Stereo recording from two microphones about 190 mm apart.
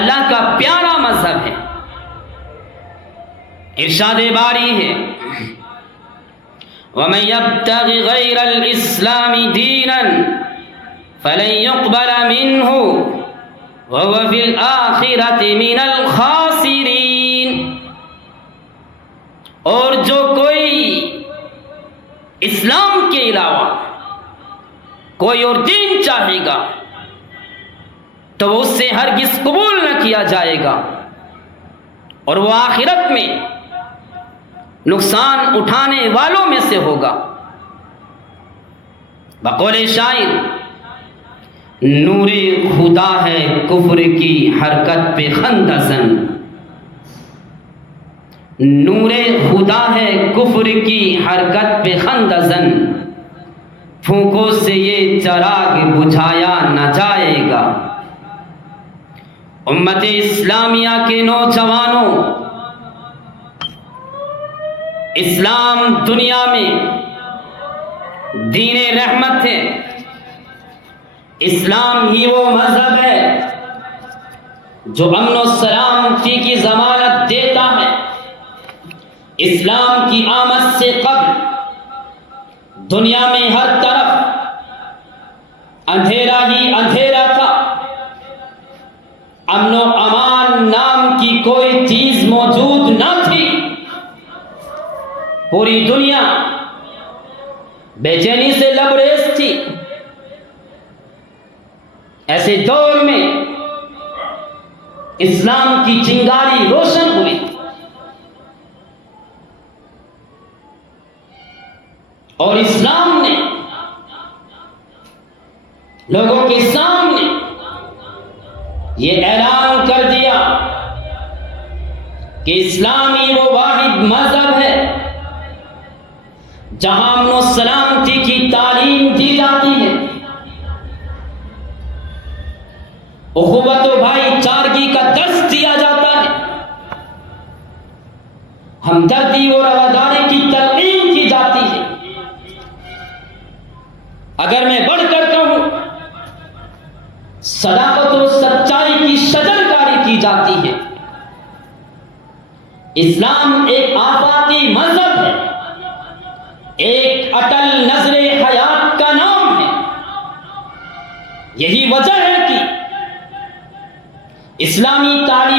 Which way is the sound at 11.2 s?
60° left (ahead or behind).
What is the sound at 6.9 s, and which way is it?
Speech, 60° left (ahead or behind).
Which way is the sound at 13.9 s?
60° left (ahead or behind).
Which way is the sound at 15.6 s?
60° left (ahead or behind).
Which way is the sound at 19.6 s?
55° left (ahead or behind).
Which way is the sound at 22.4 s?
60° left (ahead or behind).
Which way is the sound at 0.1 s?
60° left (ahead or behind).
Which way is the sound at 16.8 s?
55° left (ahead or behind).